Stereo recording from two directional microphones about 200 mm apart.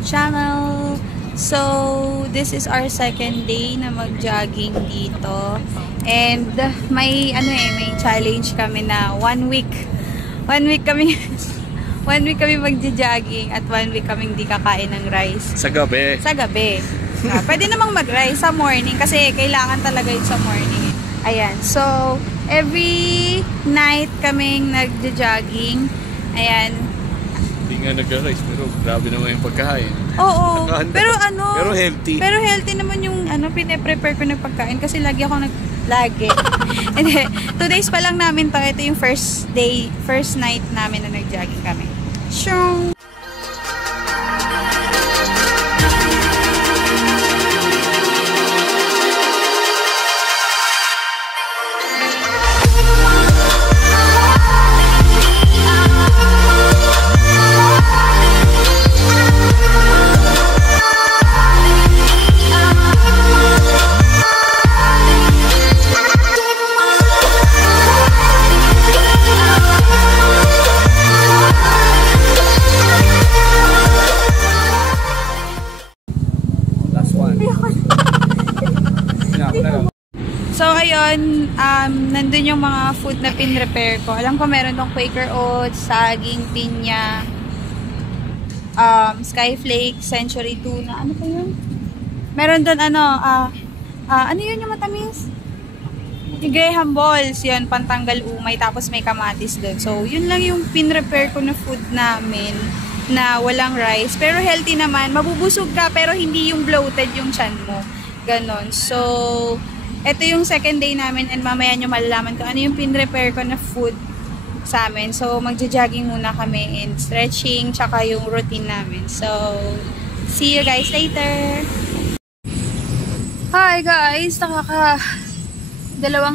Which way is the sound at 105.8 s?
5° left (ahead or behind).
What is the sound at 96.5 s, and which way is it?
Speech, 5° left (ahead or behind).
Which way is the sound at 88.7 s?
Centre (ahead or behind).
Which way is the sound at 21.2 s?
5° left (ahead or behind).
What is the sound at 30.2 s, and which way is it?
Speech, centre (ahead or behind).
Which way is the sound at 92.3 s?
Centre (ahead or behind).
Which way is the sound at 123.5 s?
5° left (ahead or behind).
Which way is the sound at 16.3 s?
5° left (ahead or behind).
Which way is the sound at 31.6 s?
15° right (ahead or behind).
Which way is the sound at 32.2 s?
Centre (ahead or behind).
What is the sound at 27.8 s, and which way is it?
Speech, 20° right (ahead or behind).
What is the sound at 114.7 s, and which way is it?
A woman's voice, 5° left (ahead or behind).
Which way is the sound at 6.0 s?
Centre (ahead or behind).